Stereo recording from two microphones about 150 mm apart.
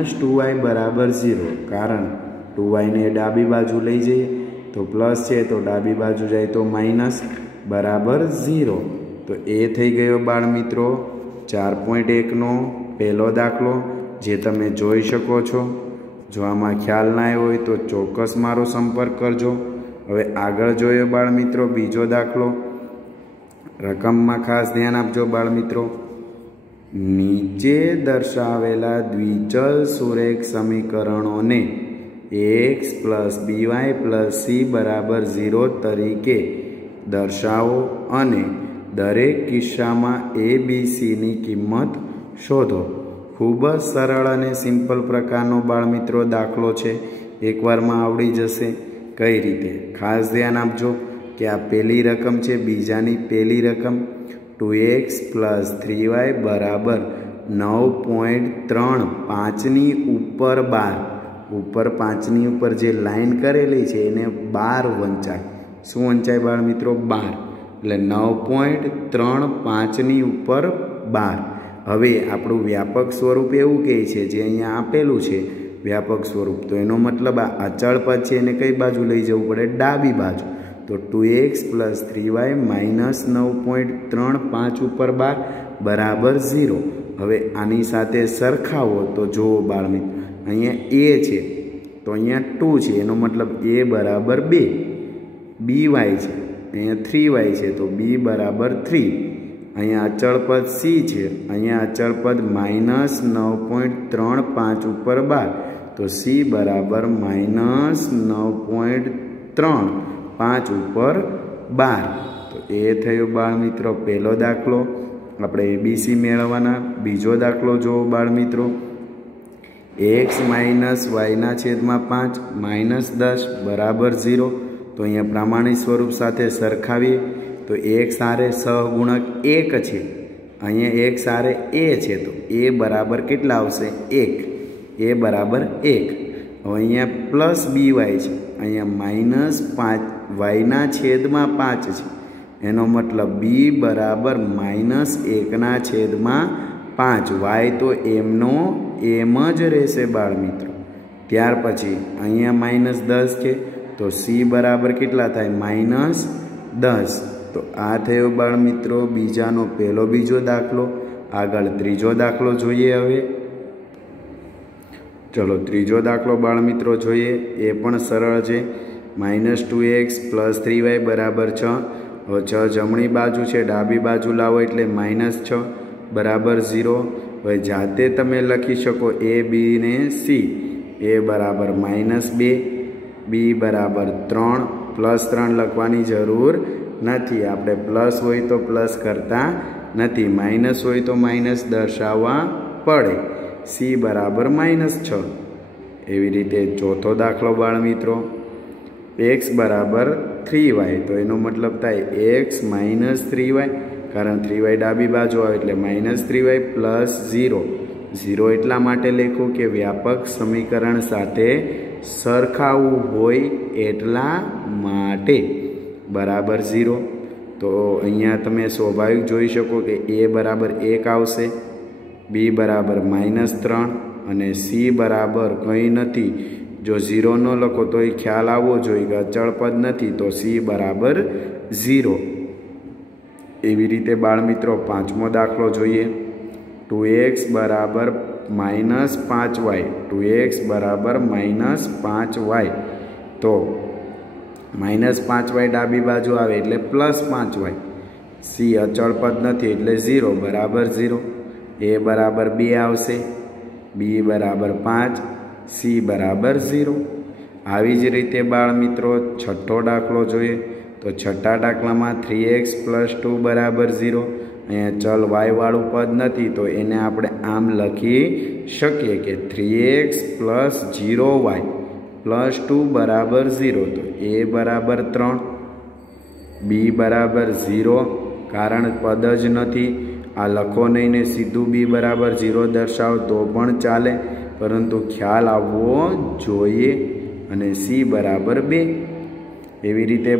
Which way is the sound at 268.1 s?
10° left (ahead or behind).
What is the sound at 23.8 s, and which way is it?
Mantra, 15° left (ahead or behind).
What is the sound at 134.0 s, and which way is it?
A man's voice, 15° left (ahead or behind).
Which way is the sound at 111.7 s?
15° left (ahead or behind).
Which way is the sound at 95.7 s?
15° left (ahead or behind).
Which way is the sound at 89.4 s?
15° left (ahead or behind).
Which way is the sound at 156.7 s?
15° left (ahead or behind).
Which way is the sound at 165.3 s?
10° left (ahead or behind).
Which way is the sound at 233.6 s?
10° left (ahead or behind).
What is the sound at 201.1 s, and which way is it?
A man's voice, 10° left (ahead or behind).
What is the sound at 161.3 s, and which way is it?
A man's voice, 15° left (ahead or behind).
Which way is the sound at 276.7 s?
10° left (ahead or behind).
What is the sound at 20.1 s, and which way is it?
A man's voice, 15° left (ahead or behind).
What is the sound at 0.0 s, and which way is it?
A man's voice, 15° left (ahead or behind).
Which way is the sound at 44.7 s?
15° left (ahead or behind).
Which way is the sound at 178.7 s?
10° left (ahead or behind).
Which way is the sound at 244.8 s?
10° left (ahead or behind).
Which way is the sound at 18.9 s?
5° left (ahead or behind).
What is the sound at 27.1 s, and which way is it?
Mantra, 15° left (ahead or behind).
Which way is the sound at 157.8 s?
20° left (ahead or behind).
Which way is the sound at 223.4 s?
10° left (ahead or behind).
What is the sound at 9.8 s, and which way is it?
A man's voice, 20° left (ahead or behind).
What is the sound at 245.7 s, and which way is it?
A man's voice, 10° left (ahead or behind).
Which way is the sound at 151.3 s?
15° left (ahead or behind).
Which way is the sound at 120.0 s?
15° left (ahead or behind).